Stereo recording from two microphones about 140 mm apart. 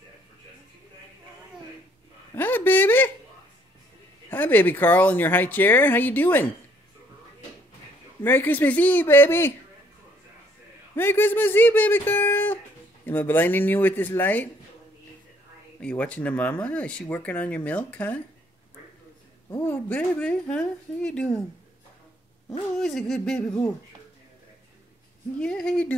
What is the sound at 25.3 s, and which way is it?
Speech, 5° left (ahead or behind).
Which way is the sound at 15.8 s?
10° left (ahead or behind).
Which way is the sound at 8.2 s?
15° left (ahead or behind).